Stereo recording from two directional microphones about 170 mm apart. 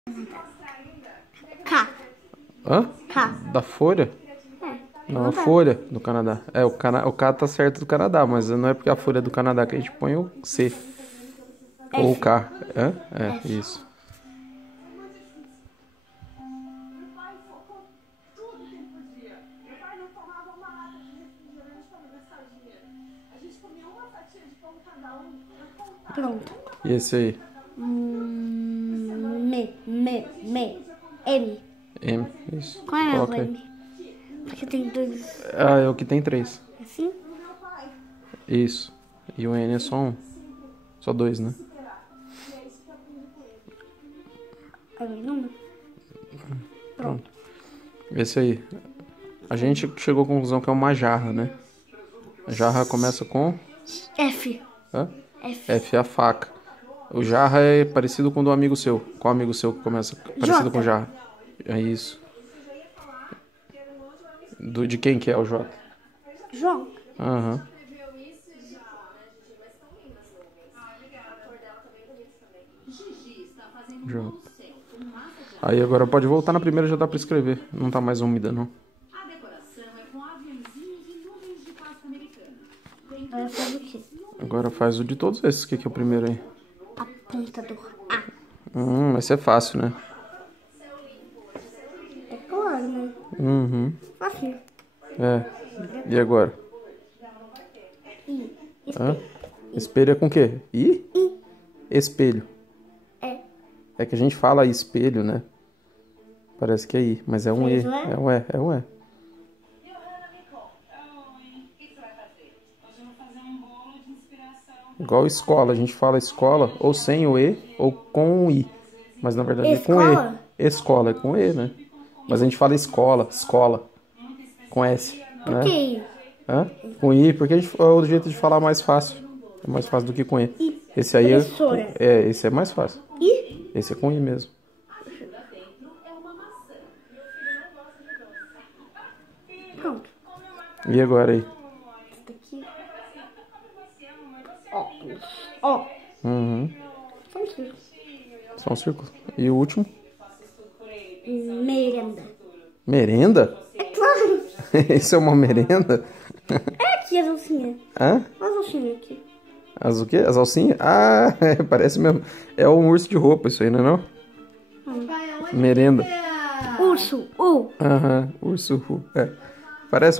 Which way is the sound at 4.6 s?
10° left (ahead or behind).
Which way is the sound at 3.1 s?
5° left (ahead or behind).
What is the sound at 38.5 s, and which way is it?
Speech, 5° right (ahead or behind).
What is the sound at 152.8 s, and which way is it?
Dog, 15° left (ahead or behind).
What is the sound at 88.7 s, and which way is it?
Speech, 10° left (ahead or behind).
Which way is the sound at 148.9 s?
20° left (ahead or behind).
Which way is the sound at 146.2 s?
20° left (ahead or behind).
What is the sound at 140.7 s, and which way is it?
Speech, 15° left (ahead or behind).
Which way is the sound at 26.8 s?
15° right (ahead or behind).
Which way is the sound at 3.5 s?
10° right (ahead or behind).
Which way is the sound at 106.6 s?
20° left (ahead or behind).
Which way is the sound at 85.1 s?
10° right (ahead or behind).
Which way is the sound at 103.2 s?
10° left (ahead or behind).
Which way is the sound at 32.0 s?
Centre (ahead or behind).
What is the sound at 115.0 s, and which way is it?
Speech, 20° left (ahead or behind).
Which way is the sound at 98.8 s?
20° left (ahead or behind).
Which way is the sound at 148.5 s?
20° left (ahead or behind).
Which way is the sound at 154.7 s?
20° left (ahead or behind).